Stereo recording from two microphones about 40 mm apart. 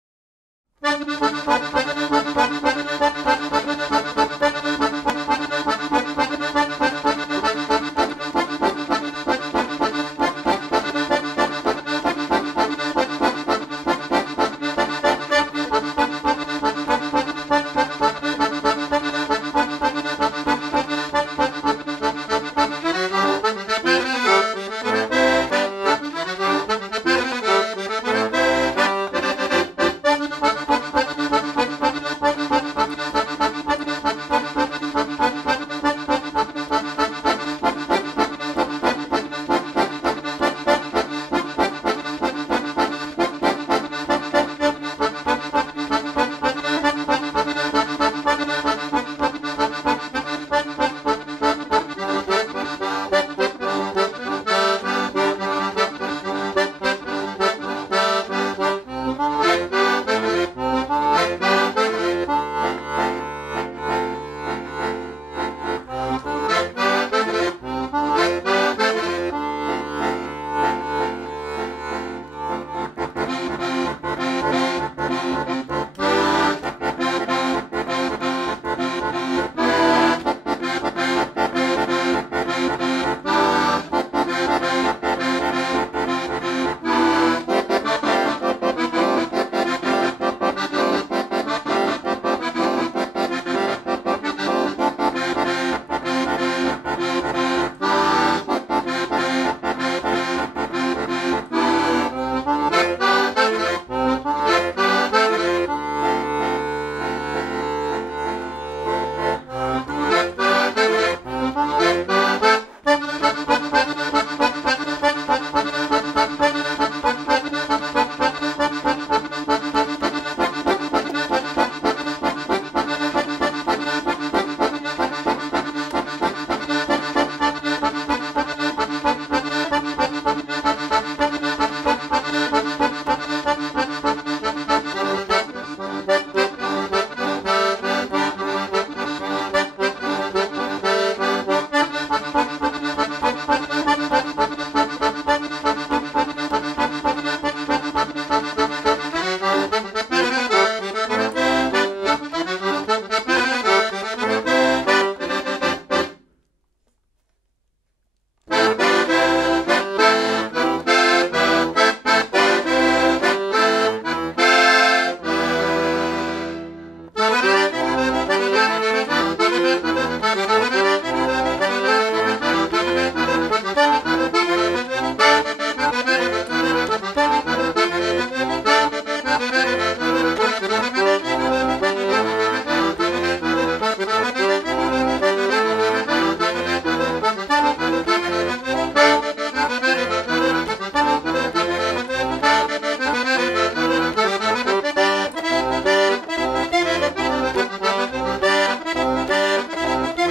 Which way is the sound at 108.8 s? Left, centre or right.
Right.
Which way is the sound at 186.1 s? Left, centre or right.
Centre.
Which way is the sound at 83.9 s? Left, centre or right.
Centre.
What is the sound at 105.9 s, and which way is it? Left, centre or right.
Music, right.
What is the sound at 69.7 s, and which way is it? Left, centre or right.
Music, right.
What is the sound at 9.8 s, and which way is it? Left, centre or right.
Accordion, centre.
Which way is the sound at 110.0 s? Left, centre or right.
Centre.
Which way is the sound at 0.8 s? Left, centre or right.
Centre.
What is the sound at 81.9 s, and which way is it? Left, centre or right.
Accordion, centre.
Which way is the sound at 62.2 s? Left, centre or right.
Centre.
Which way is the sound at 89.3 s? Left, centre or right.
Centre.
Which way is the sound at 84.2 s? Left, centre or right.
Centre.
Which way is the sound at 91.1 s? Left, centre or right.
Centre.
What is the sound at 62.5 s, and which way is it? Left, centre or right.
Music, right.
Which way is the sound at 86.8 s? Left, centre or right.
Centre.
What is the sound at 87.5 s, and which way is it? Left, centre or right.
Accordion, centre.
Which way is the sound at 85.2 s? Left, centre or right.
Centre.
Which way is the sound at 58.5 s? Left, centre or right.
Centre.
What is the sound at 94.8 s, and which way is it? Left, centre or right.
Accordion, centre.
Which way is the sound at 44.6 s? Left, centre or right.
Centre.